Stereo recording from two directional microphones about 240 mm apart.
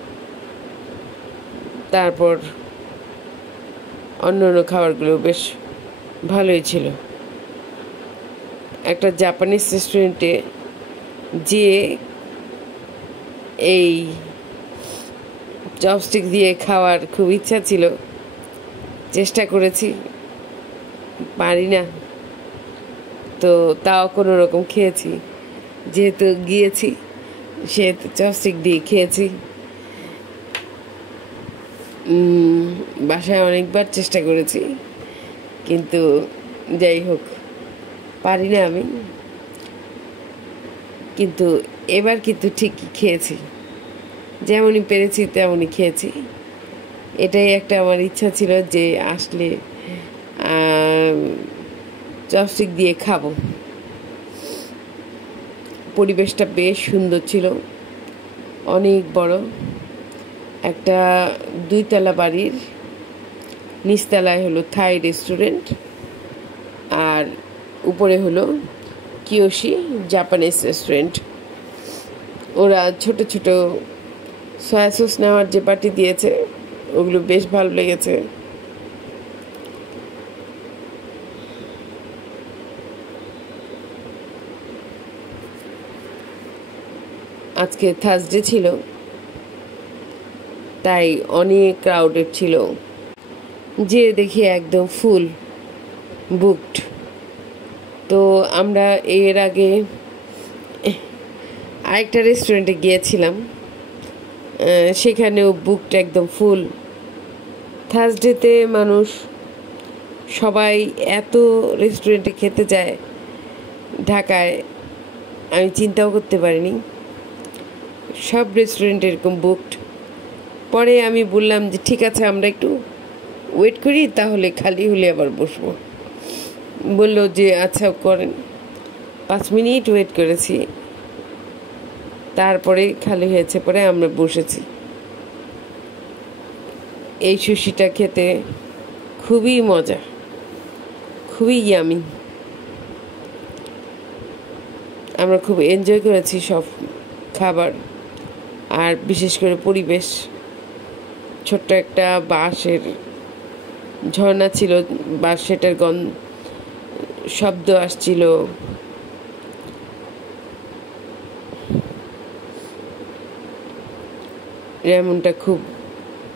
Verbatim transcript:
তারপর অন্য অন্য খাবারগুলো বেশ ভালোই ছিল। একটা জাপানিজ রেস্টুরেন্টে যে এই চপস্টিক দিয়ে খাওয়ার খুব ইচ্ছা ছিল, চেষ্টা করেছি, পারি না, তো তাও কোনো রকম খেয়েছি। যেহেতু গিয়েছি সেহেতু চপস্টিক দিয়ে খেয়েছি। বাসায় অনেকবার চেষ্টা করেছি, কিন্তু যাই হোক পারি না আমি। কিন্তু এবার কিন্তু ঠিকই খেয়েছি, যেমনই পেরেছি তেমনই খেয়েছি। এটাই একটা আমার ইচ্ছা ছিল যে আসলে চপস্টিক দিয়ে খাবো। পরিবেশটা বেশ সুন্দর ছিল, অনেক বড় একটা দুইতলা বাড়ির নিচতলায় হলো থাই রেস্টুরেন্ট, আর উপরে হলো কিয়োশি জাপানিজ রেস্টুরেন্ট। ওরা ছোট ছোট সয়া সস নেওয়ার যে পার্টি দিয়েছে ওগুলো বেশ ভালো লেগেছে। আজকে থার্সডে ছিল, তাই অনেক ক্রাউডেড ছিল, যে দেখি একদম ফুল বুকড। তো আমরা এর আগে আরেকটা রেস্টুরেন্টে গিয়েছিলাম, সেখানেও বুকড একদম ফুল। থার্সডেতে মানুষ সবাই এত রেস্টুরেন্টে খেতে যায় ঢাকায়, আমি চিন্তাও করতে পারিনি। সব রেস্টুরেন্ট এরকম বুকড। পরে আমি বললাম যে ঠিক আছে আমরা একটু ওয়েট করি, তাহলে খালি হলে আবার বসবো। বললো যে আচ্ছা করেন। পাঁচ মিনিট ওয়েট করেছি, তারপরে খালি হয়েছে, পরে আমরা বসেছি। এই সুশিটা খেতে খুবই মজা, খুবই ইয়ামি। আমরা খুব এনজয় করেছি সব খাবার, আর বিশেষ করে পরিবেশ। ছোট্ট একটা বাঁশের ঝর্ণা ছিল, বাঁশ সেটার গন্ধ শব্দ আসছিল। এমনটা খুব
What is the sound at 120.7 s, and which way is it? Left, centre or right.
Speech, right.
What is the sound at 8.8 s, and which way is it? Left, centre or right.
Speech, right.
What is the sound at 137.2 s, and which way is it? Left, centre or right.
Speech, right.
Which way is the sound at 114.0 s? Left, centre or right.
Right.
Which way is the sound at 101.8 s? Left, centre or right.
Right.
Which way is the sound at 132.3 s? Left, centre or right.
Right.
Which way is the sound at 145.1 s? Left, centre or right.
Right.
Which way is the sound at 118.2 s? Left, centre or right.
Right.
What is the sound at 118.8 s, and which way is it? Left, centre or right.
Speech, right.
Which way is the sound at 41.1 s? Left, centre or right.
Right.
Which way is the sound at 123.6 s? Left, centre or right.
Right.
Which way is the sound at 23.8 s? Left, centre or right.
Right.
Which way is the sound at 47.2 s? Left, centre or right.
Right.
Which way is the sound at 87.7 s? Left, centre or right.
Right.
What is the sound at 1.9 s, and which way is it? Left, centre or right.
Speech, right.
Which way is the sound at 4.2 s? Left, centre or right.
Right.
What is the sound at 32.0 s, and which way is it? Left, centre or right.
Speech, right.